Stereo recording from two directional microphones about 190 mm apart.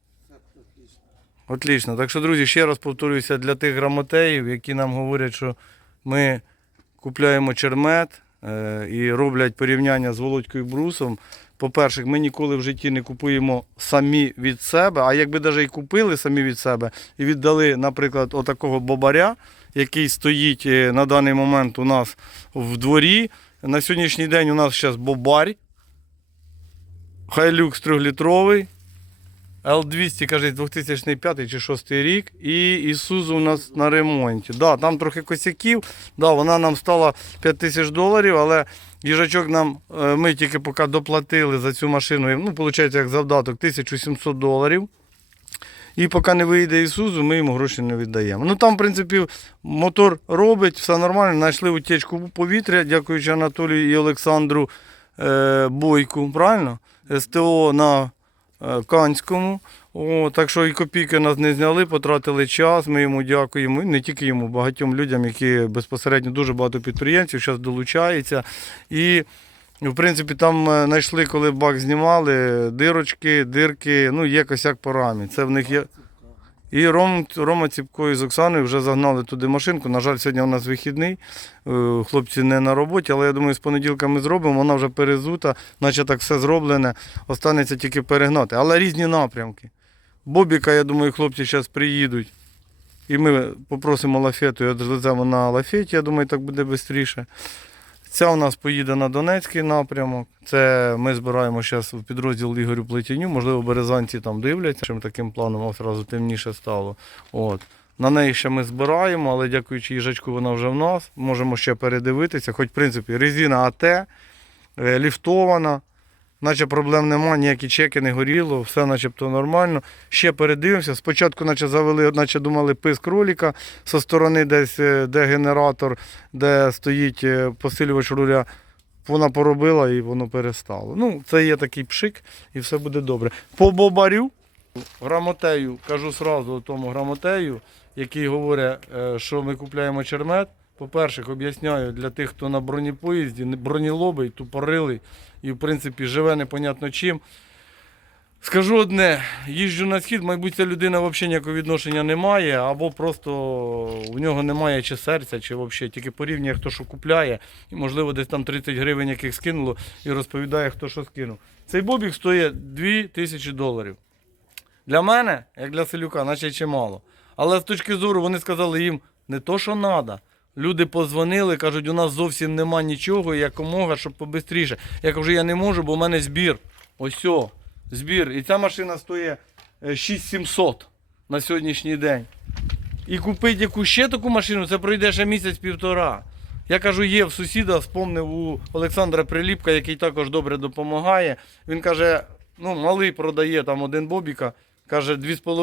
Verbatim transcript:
Отлично. Так що, друзі, ще раз повторююся для тих грамотеїв, які нам говорять, що ми купляємо чермет е, і роблять порівняння з Володькою Брусом. По-перше, ми ніколи в житті не купуємо самі від себе, а якби навіть і купили самі від себе і віддали, наприклад, отакого бобаря, який стоїть на даний момент у нас в дворі. На сьогоднішній день у нас зараз бобарь, Хайлюкс трьохлітровий, Ел двісті, каже, дві тисячі п'ятий чи шостий рік, і Ісузу у нас на ремонті. Да, там трохи косяків, да, вона нам стала п'ять тисяч доларів, але їжачок нам, ми тільки поки доплатили за цю машину, ну, виходить, як завдаток, тисяча сімсот доларів. І поки не вийде Ісузу, ми йому гроші не віддаємо. Ну там, в принципі, мотор робить, все нормально, знайшли утечку повітря, дякуючи Анатолію і Олександру е, Бойку, правильно? Ес Те О на е, Канському. О, так що і копійки нас не зняли, потратили час, ми йому дякуємо. І не тільки йому, багатьом людям, які безпосередньо, дуже багато підприємців зараз долучаються. І в принципі, там знайшли, коли бак знімали, дирочки, дирки, ну є косяк по рамі. Це в них є. І Ром, Рома Ціпко з Оксаною вже загнали туди машинку. На жаль, сьогодні у нас вихідний, хлопці не на роботі, але я думаю, з понеділка ми зробимо, вона вже перезута, наче так все зроблене, останеться тільки перегнати. Але різні напрямки. Бобіка, я думаю, хлопці зараз приїдуть. І ми попросимо лафету, і відвеземо на лафеті, я думаю, так буде швидше. Ця у нас поїде на Донецький напрямок. Це ми збираємо зараз в підрозділ Ігорю Плетеню. Можливо, березанці там дивляться, чим таким планом одразу темніше стало. От. На неї ще ми збираємо, але дякуючи їжачку, вона вже в нас. Можемо ще передивитися. Хоч, в принципі, резина А Те, ліфтована, наче проблем немає, ніякі чеки не горіло, все начебто нормально. Ще передивимося. Спочатку наче завели, наче думали писк ролика, зі сторони десь, де генератор, де стоїть посилювач руля, вона поробила і воно перестало. Ну, це є такий пшик і все буде добре. По бобарю, грамотею, кажу сразу тому грамотею, який говорить, що ми купляємо чермет. По-перше, об'ясняю для тих, хто на бронепоїзді, бронелобий, тупорилий і, в принципі, живе непонятно чим. Скажу одне, їжджу на схід, мабуть, ця людина взагалі ніякого відношення не має, або просто у нього немає чи серця, чи взагалі тільки порівнює, хто що купляє, і, можливо, десь там тридцять гривень яких скинуло, і розповідає, хто що скинув. Цей бобік стоїть дві тисячі доларів. Для мене, як для селюка, наче чимало. Але з точки зору, вони сказали їм, не то, що треба. Люди подзвонили, кажуть, у нас зовсім нема нічого, якомога, щоб побистріше. Я кажу, я не можу, бо в мене збір. Ось о, збір. І ця машина стоїть шість тисяч сімсот на сьогоднішній день. І купити яку ще таку машину, це пройде ще місяць-півтора. Я кажу, є в сусіда, спомнив у Олександра Приліпка, який також добре допомагає. Він каже, ну, малий продає там один бобіка, каже, дві з половиною.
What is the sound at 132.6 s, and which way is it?
Speech, 25° left (ahead or behind).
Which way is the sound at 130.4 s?
25° left (ahead or behind).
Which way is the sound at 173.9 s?
Centre (ahead or behind).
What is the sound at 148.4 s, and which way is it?
Speech, centre (ahead or behind).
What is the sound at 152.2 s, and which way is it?
Speech, centre (ahead or behind).